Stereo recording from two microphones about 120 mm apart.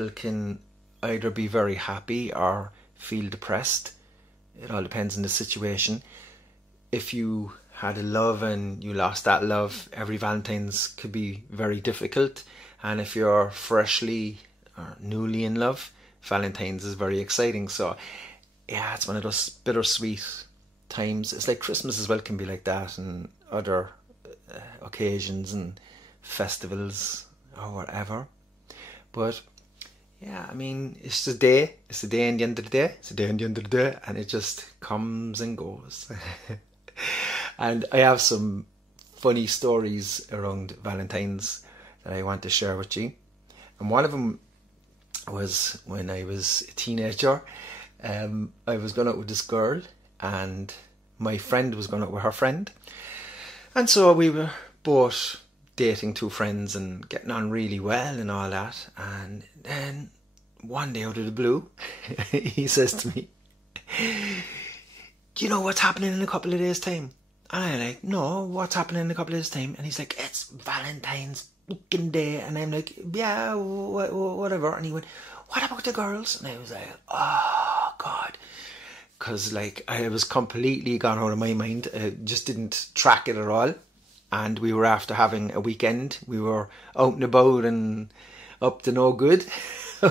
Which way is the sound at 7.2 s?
5° left (ahead or behind).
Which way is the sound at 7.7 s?
20° left (ahead or behind).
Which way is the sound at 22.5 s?
25° right (ahead or behind).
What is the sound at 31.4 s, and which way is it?
Speech, 20° left (ahead or behind).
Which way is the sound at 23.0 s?
40° right (ahead or behind).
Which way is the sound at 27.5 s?
30° right (ahead or behind).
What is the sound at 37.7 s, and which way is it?
Speech, 15° right (ahead or behind).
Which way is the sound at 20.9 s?
30° right (ahead or behind).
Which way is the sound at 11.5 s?
15° left (ahead or behind).